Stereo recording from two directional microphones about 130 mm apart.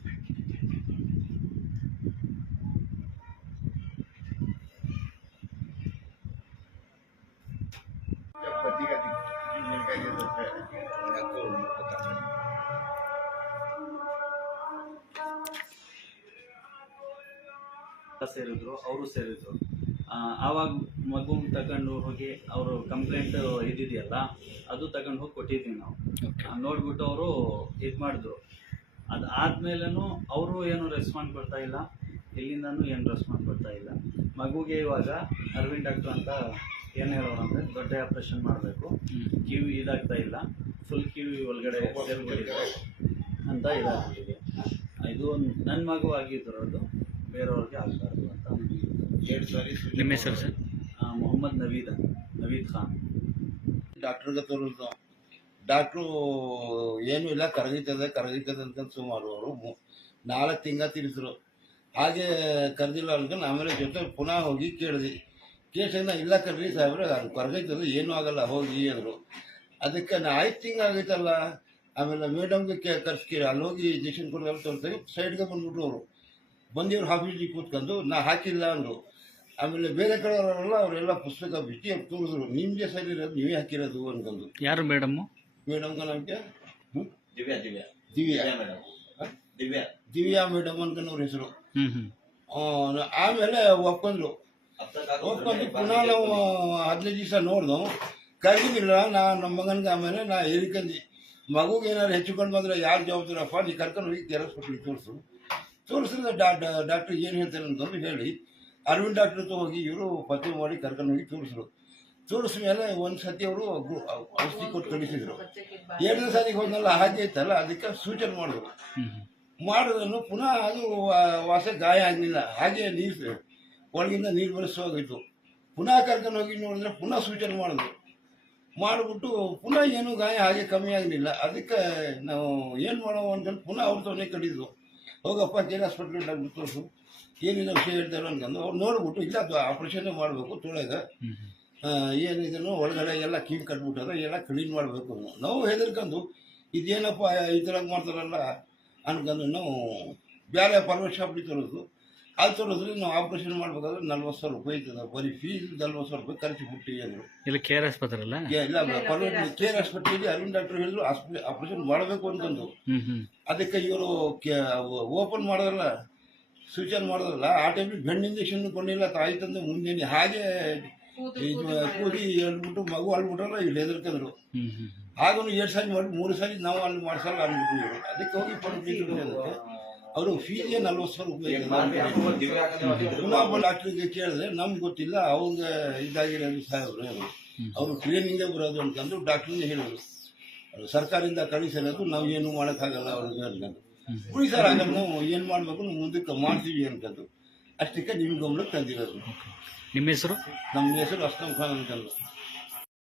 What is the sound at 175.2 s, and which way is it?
A man's voice, 5° right (ahead or behind).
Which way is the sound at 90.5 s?
10° right (ahead or behind).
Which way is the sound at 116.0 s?
5° right (ahead or behind).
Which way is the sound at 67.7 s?
10° right (ahead or behind).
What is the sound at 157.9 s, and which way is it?
A man's voice, 20° right (ahead or behind).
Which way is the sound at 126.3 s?
Centre (ahead or behind).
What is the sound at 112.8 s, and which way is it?
A man's voice, 10° right (ahead or behind).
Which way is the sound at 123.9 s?
10° right (ahead or behind).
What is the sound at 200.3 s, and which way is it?
A man's voice, 10° right (ahead or behind).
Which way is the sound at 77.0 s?
10° right (ahead or behind).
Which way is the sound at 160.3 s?
10° right (ahead or behind).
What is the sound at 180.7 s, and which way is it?
A man's voice, centre (ahead or behind).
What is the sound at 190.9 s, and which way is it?
A man's voice, 10° right (ahead or behind).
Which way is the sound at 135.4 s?
Centre (ahead or behind).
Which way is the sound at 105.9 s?
10° right (ahead or behind).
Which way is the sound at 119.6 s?
15° right (ahead or behind).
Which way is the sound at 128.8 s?
15° right (ahead or behind).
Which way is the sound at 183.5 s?
5° right (ahead or behind).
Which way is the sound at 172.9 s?
10° right (ahead or behind).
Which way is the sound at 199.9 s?
25° right (ahead or behind).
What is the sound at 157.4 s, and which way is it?
Speech, 15° right (ahead or behind).